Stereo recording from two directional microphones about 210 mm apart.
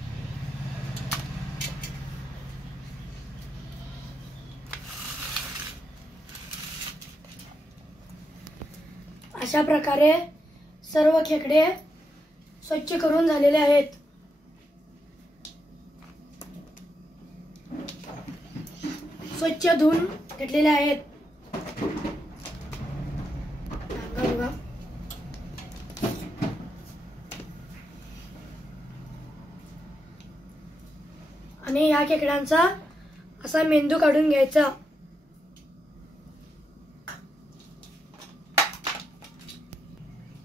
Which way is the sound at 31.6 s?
5° left (ahead or behind).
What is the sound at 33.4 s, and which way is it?
A woman's voice, 5° right (ahead or behind).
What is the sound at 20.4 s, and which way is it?
A woman's voice, centre (ahead or behind).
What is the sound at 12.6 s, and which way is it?
A woman's voice, 15° left (ahead or behind).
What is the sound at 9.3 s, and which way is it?
A woman's voice, 5° left (ahead or behind).